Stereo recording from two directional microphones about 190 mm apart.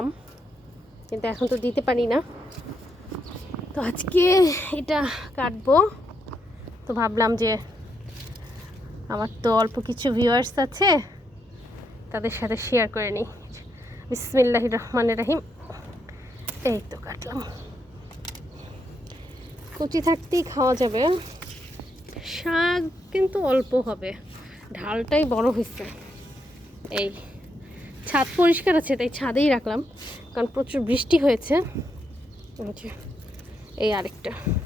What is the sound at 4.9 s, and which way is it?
A woman's voice, 5° right (ahead or behind).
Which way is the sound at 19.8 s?
20° right (ahead or behind).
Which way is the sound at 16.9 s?
15° right (ahead or behind).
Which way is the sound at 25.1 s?
5° left (ahead or behind).